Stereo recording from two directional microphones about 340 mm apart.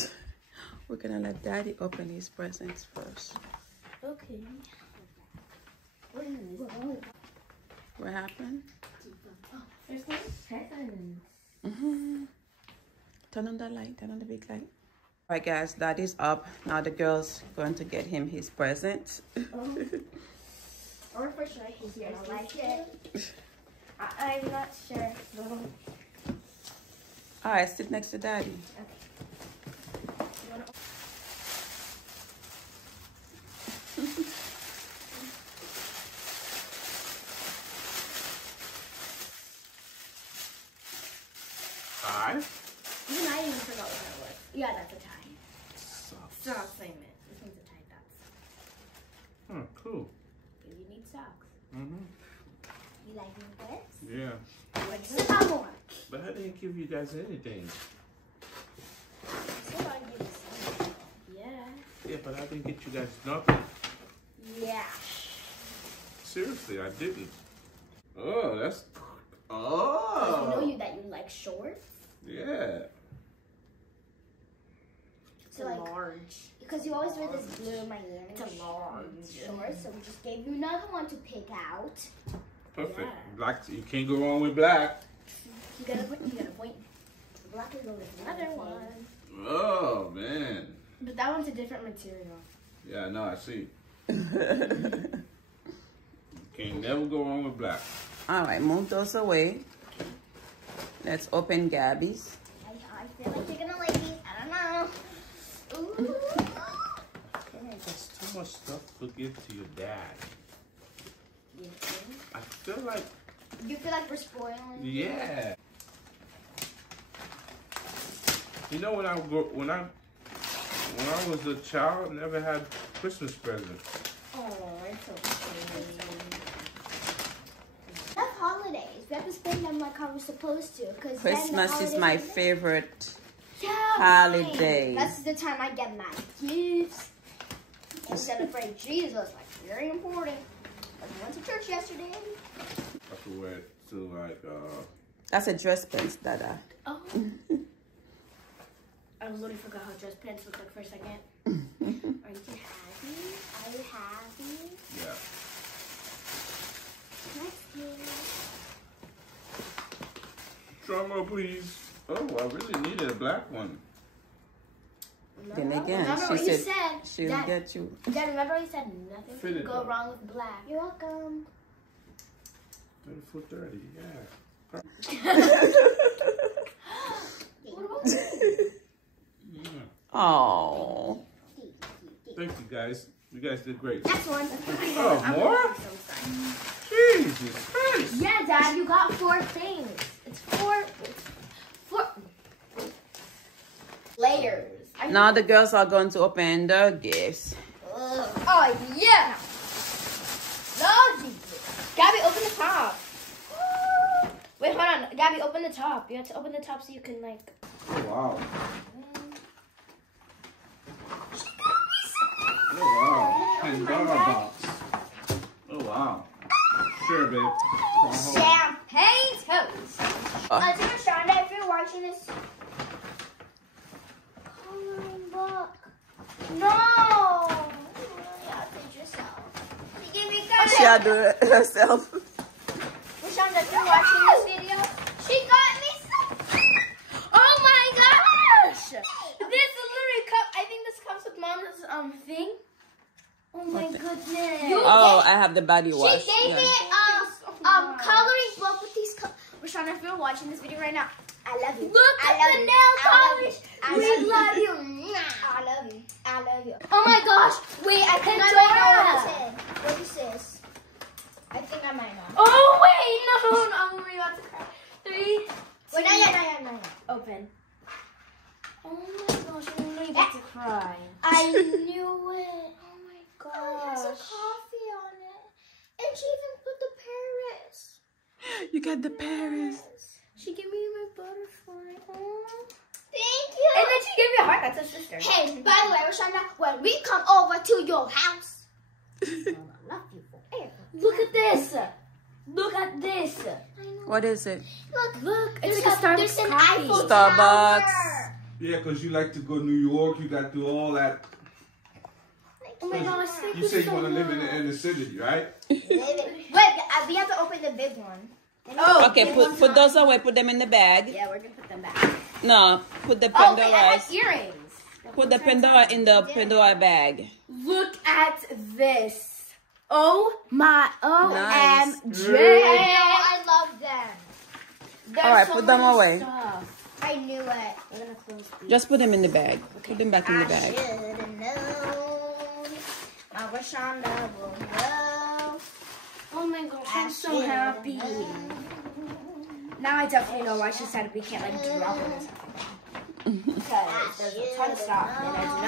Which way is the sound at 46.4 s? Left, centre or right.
Centre.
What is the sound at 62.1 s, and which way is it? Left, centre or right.
Speech, centre.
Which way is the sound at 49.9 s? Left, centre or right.
Centre.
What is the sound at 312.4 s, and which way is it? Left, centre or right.
Speech, centre.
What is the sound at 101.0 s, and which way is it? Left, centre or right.
Speech, centre.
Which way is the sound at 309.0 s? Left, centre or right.
Centre.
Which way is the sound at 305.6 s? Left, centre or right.
Centre.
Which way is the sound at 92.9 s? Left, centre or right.
Centre.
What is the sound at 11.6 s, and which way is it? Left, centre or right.
Speech, centre.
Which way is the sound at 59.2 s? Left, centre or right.
Centre.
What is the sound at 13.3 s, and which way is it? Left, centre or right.
Speech, centre.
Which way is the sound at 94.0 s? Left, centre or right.
Centre.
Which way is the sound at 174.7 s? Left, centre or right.
Centre.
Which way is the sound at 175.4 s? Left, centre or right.
Centre.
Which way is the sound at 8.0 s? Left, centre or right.
Centre.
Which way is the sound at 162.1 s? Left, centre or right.
Centre.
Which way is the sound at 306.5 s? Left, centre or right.
Centre.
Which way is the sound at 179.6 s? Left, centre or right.
Centre.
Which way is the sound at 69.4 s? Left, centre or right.
Centre.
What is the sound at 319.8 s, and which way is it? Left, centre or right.
Speech, centre.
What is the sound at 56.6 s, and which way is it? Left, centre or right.
Speech, centre.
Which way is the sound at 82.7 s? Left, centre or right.
Centre.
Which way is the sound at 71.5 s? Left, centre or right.
Centre.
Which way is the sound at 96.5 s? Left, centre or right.
Centre.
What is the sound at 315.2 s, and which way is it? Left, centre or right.
Speech, centre.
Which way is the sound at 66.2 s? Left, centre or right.
Centre.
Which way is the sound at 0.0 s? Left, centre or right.
Centre.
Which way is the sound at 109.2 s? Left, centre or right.
Centre.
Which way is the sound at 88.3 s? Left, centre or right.
Centre.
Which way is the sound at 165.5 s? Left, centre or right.
Centre.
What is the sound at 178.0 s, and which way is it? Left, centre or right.
Chuckle, centre.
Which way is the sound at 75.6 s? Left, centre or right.
Centre.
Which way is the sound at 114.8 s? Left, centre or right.
Centre.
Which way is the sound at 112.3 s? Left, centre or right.
Centre.